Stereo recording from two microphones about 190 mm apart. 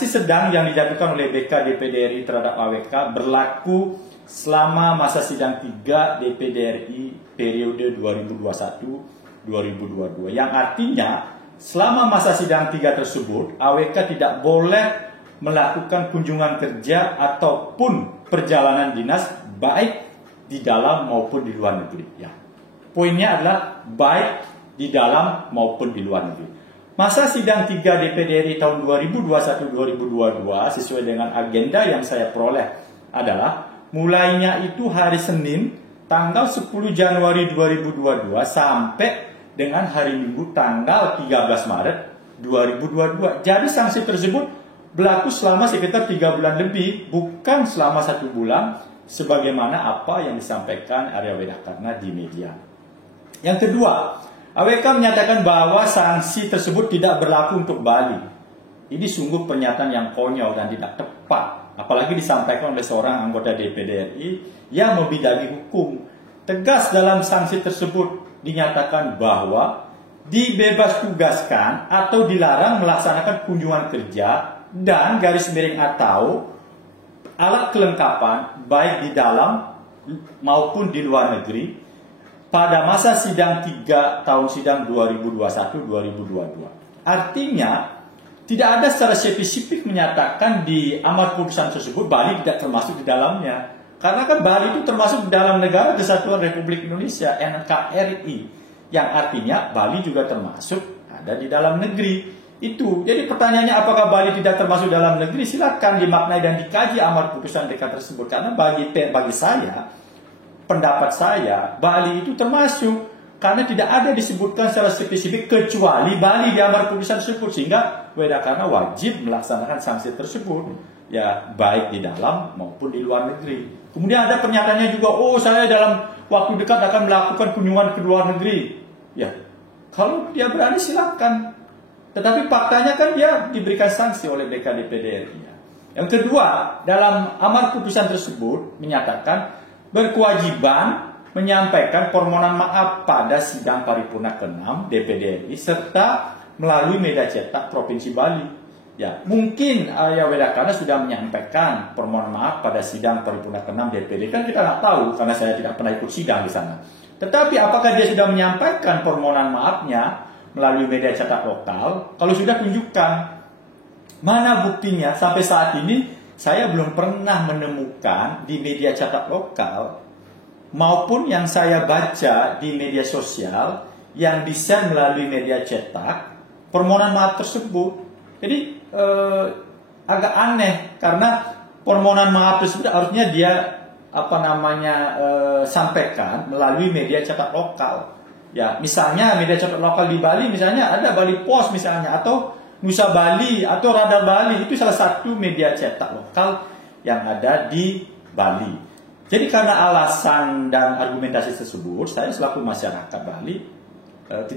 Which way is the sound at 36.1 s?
40° left (ahead or behind).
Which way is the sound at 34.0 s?
40° left (ahead or behind).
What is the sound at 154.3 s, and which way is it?
Speech, 40° left (ahead or behind).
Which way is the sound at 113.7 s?
40° left (ahead or behind).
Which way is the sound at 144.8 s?
40° left (ahead or behind).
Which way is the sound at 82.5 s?
40° left (ahead or behind).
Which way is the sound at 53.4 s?
40° left (ahead or behind).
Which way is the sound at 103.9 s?
40° left (ahead or behind).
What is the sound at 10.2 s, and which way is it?
Speech, 40° left (ahead or behind).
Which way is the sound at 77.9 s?
40° left (ahead or behind).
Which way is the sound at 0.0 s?
40° left (ahead or behind).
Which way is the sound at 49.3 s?
40° left (ahead or behind).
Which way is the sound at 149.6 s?
45° left (ahead or behind).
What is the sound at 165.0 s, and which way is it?
Speech, 40° left (ahead or behind).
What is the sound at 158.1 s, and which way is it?
Speech, 45° left (ahead or behind).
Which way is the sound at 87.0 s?
45° left (ahead or behind).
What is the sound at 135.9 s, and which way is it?
Speech, 40° left (ahead or behind).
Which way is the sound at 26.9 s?
40° left (ahead or behind).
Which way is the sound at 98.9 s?
40° left (ahead or behind).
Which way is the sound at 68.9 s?
40° left (ahead or behind).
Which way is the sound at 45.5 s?
40° left (ahead or behind).